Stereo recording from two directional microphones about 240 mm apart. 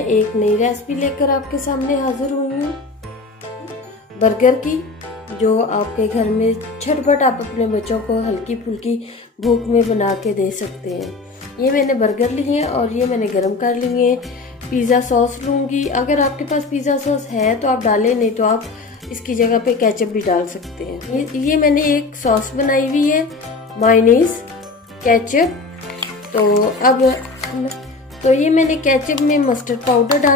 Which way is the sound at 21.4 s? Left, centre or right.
Left.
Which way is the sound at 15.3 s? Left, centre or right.
Left.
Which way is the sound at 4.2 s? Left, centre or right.
Left.